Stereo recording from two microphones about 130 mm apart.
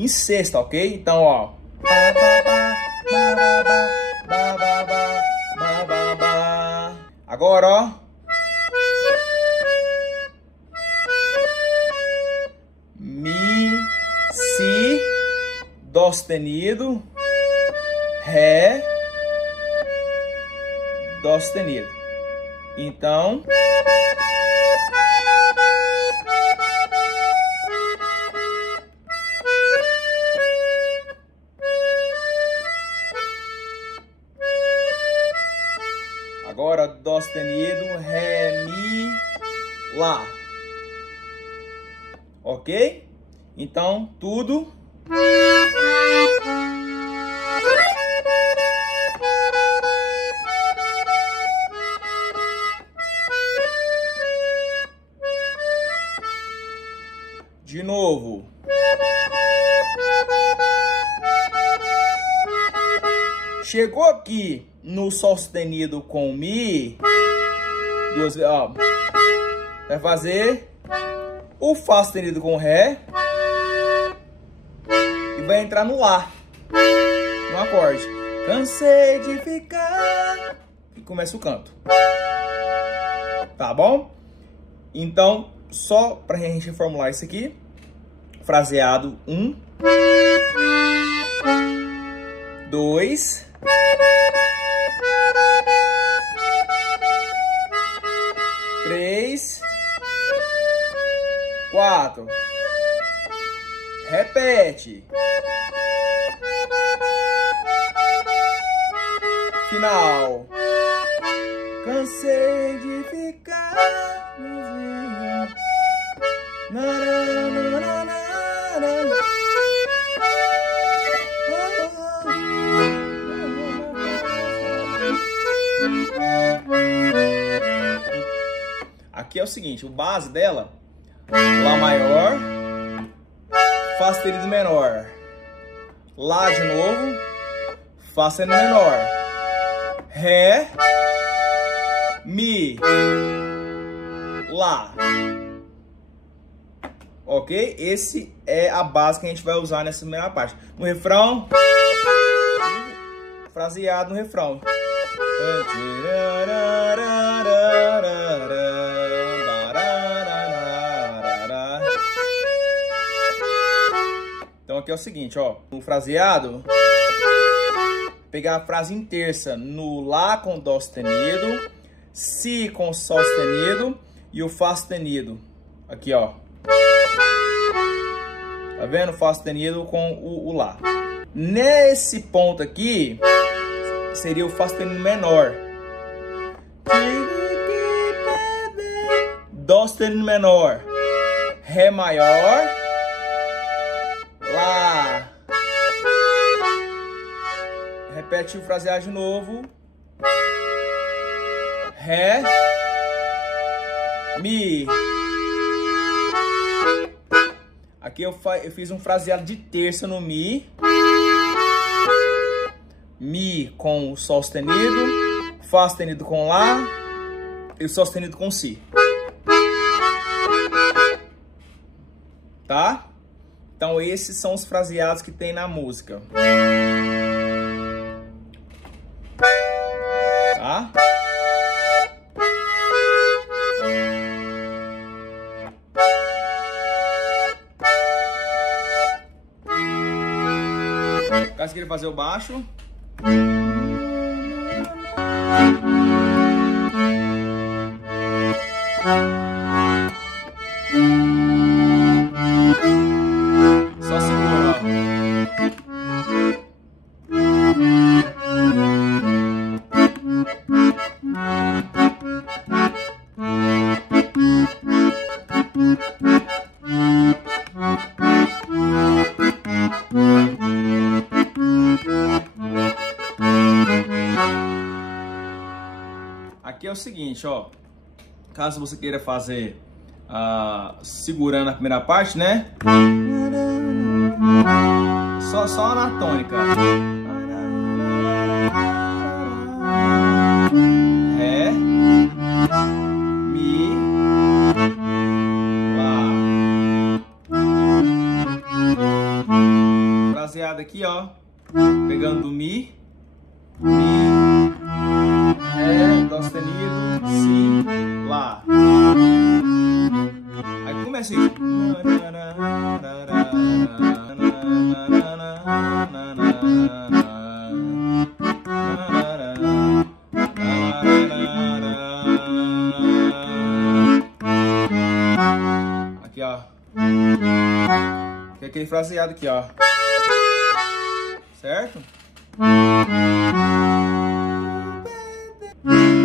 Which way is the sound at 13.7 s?
10° left (ahead or behind).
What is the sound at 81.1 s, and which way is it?
Speech, 25° right (ahead or behind).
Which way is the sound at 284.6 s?
15° left (ahead or behind).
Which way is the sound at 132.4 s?
5° left (ahead or behind).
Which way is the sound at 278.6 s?
30° right (ahead or behind).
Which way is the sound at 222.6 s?
25° right (ahead or behind).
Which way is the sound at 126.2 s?
15° left (ahead or behind).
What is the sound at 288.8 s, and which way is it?
Music, 15° left (ahead or behind).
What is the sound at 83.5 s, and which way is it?
Speech, 25° right (ahead or behind).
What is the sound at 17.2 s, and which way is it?
Music, 20° left (ahead or behind).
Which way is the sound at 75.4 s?
25° right (ahead or behind).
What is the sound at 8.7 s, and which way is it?
Music, centre (ahead or behind).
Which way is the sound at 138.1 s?
25° right (ahead or behind).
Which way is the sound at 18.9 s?
10° left (ahead or behind).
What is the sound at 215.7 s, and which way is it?
Speech, 20° right (ahead or behind).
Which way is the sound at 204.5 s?
20° right (ahead or behind).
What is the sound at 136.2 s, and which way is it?
Speech, 25° right (ahead or behind).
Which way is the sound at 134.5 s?
25° right (ahead or behind).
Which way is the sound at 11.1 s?
5° left (ahead or behind).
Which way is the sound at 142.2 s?
25° right (ahead or behind).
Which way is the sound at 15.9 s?
20° right (ahead or behind).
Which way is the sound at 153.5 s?
20° right (ahead or behind).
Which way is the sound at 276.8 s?
30° right (ahead or behind).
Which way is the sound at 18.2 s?
20° right (ahead or behind).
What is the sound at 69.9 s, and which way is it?
Speech, 20° right (ahead or behind).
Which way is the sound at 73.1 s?
10° left (ahead or behind).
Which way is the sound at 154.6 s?
5° left (ahead or behind).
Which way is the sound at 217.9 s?
25° right (ahead or behind).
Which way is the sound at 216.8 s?
5° left (ahead or behind).